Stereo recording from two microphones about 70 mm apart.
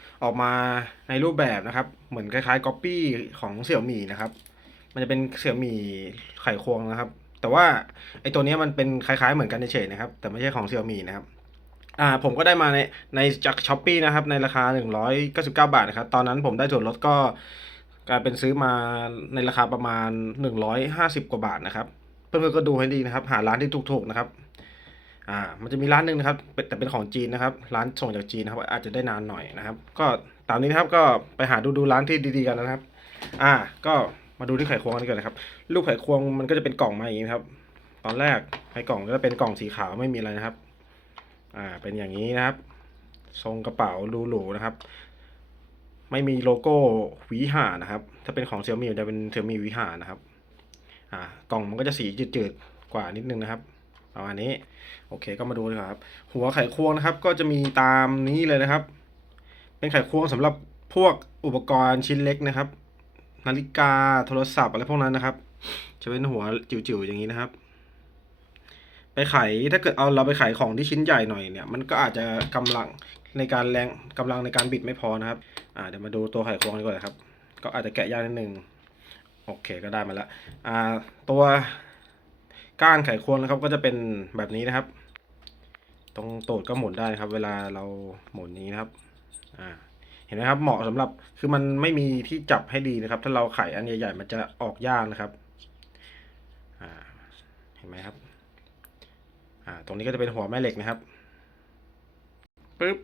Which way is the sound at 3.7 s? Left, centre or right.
Left.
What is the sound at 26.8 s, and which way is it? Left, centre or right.
Speech, left.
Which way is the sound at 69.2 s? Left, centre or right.
Left.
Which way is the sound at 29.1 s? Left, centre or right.
Left.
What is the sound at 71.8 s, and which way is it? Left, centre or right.
A man's voice, left.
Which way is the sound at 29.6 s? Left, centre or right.
Left.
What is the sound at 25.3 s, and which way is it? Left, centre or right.
Speech, left.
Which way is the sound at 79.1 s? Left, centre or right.
Left.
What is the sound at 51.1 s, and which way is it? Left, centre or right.
Speech, left.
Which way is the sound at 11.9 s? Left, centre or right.
Left.